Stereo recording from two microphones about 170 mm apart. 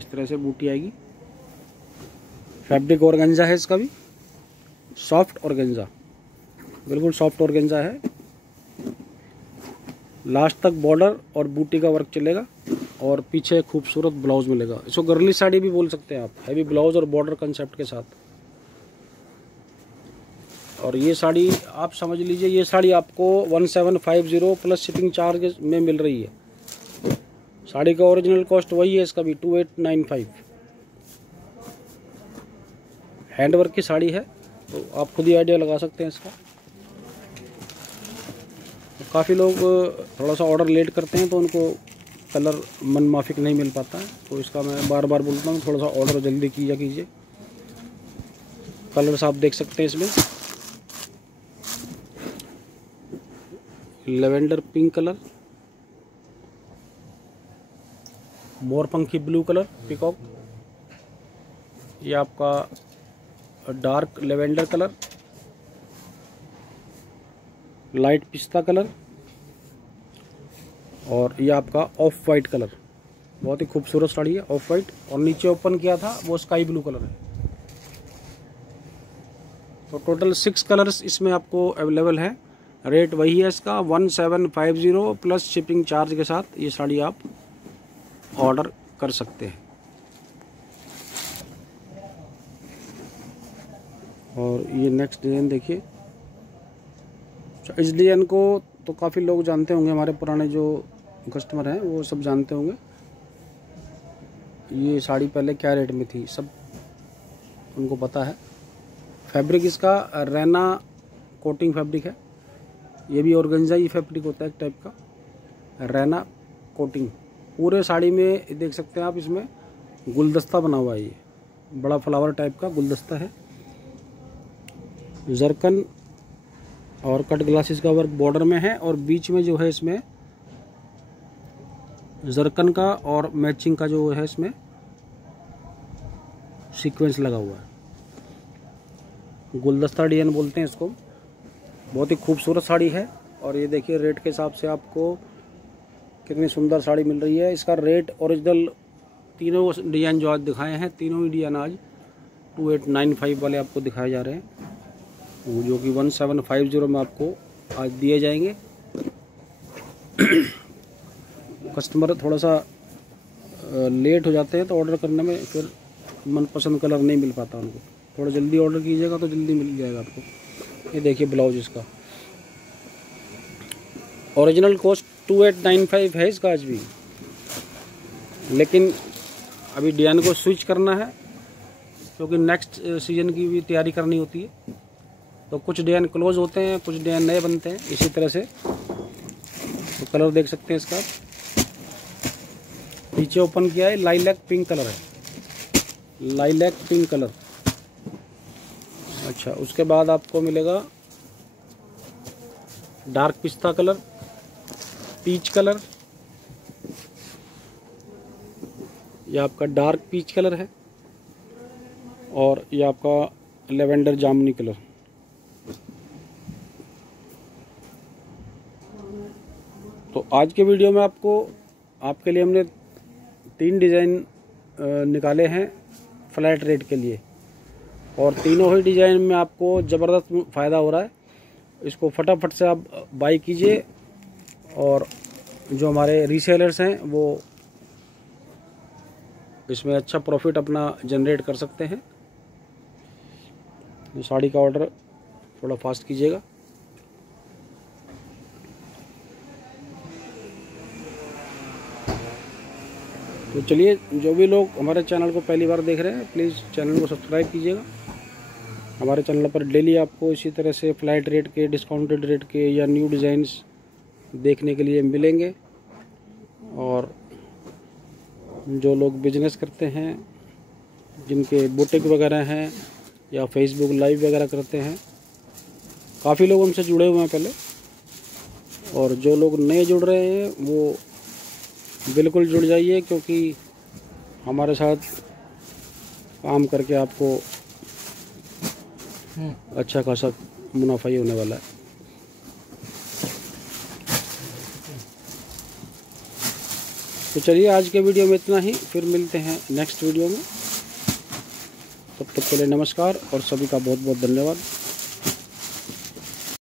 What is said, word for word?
इस तरह से बूटी आएगी। फैब्रिक ऑर्गेन्जा है इसका भी, सॉफ्ट ऑर्गेन्जा, बिल्कुल सॉफ्ट ऑर्गेन्जा है। लास्ट तक बॉर्डर और बूटी का वर्क चलेगा और पीछे खूबसूरत ब्लाउज मिलेगा। इसको गर्ली साड़ी भी बोल सकते हैं आप, हैवी ब्लाउज और बॉर्डर कंसेप्ट के साथ। और ये साड़ी आप समझ लीजिए, ये साड़ी आपको one seven five zero plus shipping charge में मिल रही है। साड़ी का ओरिजिनल कॉस्ट वही है इसका भी, to eight nine five. Handwork की साड़ी है तो आप खुद ही आइडिया लगा सकते हैं इसका। काफ़ी लोग थोड़ा सा ऑर्डर लेट करते हैं तो उनको कलर मन माफिक नहीं मिल पाता है, तो इसका मैं बार बार बोलता हूँ थोड़ा सा ऑर्डर जल्दी कीजिए कीजिए। कलर्स आप देख सकते हैं इसमें, lavender pink colour, मोरपंखी blue colour peacock, ये आपका डार्क लेवेंडर कलर, लाइट पिस्ता कलर और ये आपका ऑफ वाइट कलर। बहुत ही खूबसूरत साड़ी है, ऑफ वाइट। और नीचे ओपन किया था वो स्काई ब्लू कलर है। तो टोटल सिक्स कलर्स इसमें आपको अवेलेबल है। रेट वही है इसका one seven five zero plus shipping charge के साथ ये साड़ी आप ऑर्डर कर सकते हैं। और ये नेक्स्ट डिज़ाइन देखिए। इस डिज़ाइन को तो काफ़ी लोग जानते होंगे, हमारे पुराने जो कस्टमर हैं वो सब जानते होंगे। ये साड़ी पहले क्या रेट में थी सब उनको पता है। फैब्रिक इसका रैना कोटिंग फैब्रिक है। ये भी ऑर्गेन्जा ही फैब्रिक होता है एक टाइप का, रैना कोटिंग। पूरे साड़ी में देख सकते हैं आप, इसमें गुलदस्ता बना हुआ है। ये बड़ा फ्लावर टाइप का गुलदस्ता है। जरकन और कट ग्लासेस का वर्क बॉर्डर में है और बीच में जो है इसमें जरकन का और मैचिंग का जो है इसमें सीक्वेंस लगा हुआ है। गुलदस्ता डिजाइन बोलते हैं इसको। बहुत ही खूबसूरत साड़ी है। और ये देखिए रेट के हिसाब से आपको कितनी सुंदर साड़ी मिल रही है। इसका रेट ओरिजिनल तीनों डिजाइन जो आज दिखाए हैं, तीनों ही डिजाइन आज टू एट नाइन फाइव वाले आपको दिखाए जा रहे हैं, जो कि वन सेवन फाइव ज़ीरो में आपको आज दिए जाएंगे। कस्टमर थोड़ा सा लेट हो जाते हैं तो ऑर्डर करने में फिर मनपसंद कलर नहीं मिल पाता उनको। थोड़ा जल्दी ऑर्डर कीजिएगा तो जल्दी मिल जाएगा आपको। ये देखिए ब्लाउज इसका, original cost to eight nine five है इसका आज भी, लेकिन अभी डिज़ाइन को स्विच करना है क्योंकि नेक्स्ट सीज़न की भी तैयारी करनी होती है। तो कुछ डिज़ाइन क्लोज होते हैं, कुछ डिज़ाइन नए बनते हैं, इसी तरह से। तो कलर देख सकते हैं इसका, पीछे ओपन किया है, लाइलैक पिंक कलर है, लाइलैक पिंक कलर। अच्छा, उसके बाद आपको मिलेगा डार्क पिस्ता कलर, पीच कलर, यह आपका डार्क पीच कलर है, और ये आपका लेवेंडर जामुनी कलर। तो आज के वीडियो में आपको आपके लिए हमने तीन डिज़ाइन निकाले हैं फ्लैट रेट के लिए, और तीनों ही डिज़ाइन में आपको ज़बरदस्त फ़ायदा हो रहा है। इसको फटाफट से आप बाई कीजिए, और जो हमारे रीसेलर्स हैं वो इसमें अच्छा प्रॉफिट अपना जनरेट कर सकते हैं। साड़ी का ऑर्डर थोड़ा फास्ट कीजिएगा। तो चलिए, जो भी लोग हमारे चैनल को पहली बार देख रहे हैं प्लीज़ चैनल को सब्सक्राइब कीजिएगा। हमारे चैनल पर डेली आपको इसी तरह से फ्लैट रेट के, डिस्काउंटेड रेट के या न्यू डिज़ाइंस देखने के लिए मिलेंगे। और जो लोग बिजनेस करते हैं, जिनके बुटीक वगैरह हैं या फेसबुक लाइव वगैरह करते हैं, काफ़ी लोग हमसे जुड़े हुए हैं पहले, और जो लोग नए जुड़ रहे हैं वो बिल्कुल जुड़ जाइए, क्योंकि हमारे साथ काम करके आपको अच्छा खासा मुनाफा ही होने वाला है। तो चलिए, आज के वीडियो में इतना ही, फिर मिलते हैं नेक्स्ट वीडियो में। तब तक के लिए नमस्कार और सभी का बहुत बहुत धन्यवाद।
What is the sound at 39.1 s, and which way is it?
Speech, centre (ahead or behind).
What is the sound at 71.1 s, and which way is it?
Speech, 15° left (ahead or behind).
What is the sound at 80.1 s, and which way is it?
Speech, 25° left (ahead or behind).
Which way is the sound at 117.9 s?
15° left (ahead or behind).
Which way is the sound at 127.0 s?
10° left (ahead or behind).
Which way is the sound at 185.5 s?
5° left (ahead or behind).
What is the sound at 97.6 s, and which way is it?
Speech, 15° left (ahead or behind).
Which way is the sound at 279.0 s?
Centre (ahead or behind).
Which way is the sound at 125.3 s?
10° left (ahead or behind).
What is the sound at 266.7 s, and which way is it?
Speech, centre (ahead or behind).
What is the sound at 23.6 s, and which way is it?
Speech, 5° left (ahead or behind).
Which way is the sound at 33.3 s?
Centre (ahead or behind).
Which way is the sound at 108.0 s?
25° left (ahead or behind).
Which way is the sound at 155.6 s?
10° left (ahead or behind).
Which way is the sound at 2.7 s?
10° left (ahead or behind).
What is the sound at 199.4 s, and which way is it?
Speech, 10° left (ahead or behind).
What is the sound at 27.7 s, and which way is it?
Speech, centre (ahead or behind).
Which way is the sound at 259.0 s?
5° left (ahead or behind).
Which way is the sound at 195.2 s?
50° left (ahead or behind).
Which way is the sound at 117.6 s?
15° left (ahead or behind).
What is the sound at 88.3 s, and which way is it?
Speech, 5° left (ahead or behind).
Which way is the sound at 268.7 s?
Centre (ahead or behind).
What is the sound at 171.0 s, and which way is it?
Speech, 5° left (ahead or behind).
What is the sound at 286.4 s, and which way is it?
Speech, 5° left (ahead or behind).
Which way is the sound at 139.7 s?
5° left (ahead or behind).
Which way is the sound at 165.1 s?
10° left (ahead or behind).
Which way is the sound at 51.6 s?
20° right (ahead or behind).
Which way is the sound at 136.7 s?
10° left (ahead or behind).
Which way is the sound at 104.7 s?
20° left (ahead or behind).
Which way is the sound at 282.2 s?
Centre (ahead or behind).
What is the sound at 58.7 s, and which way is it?
Speech, centre (ahead or behind).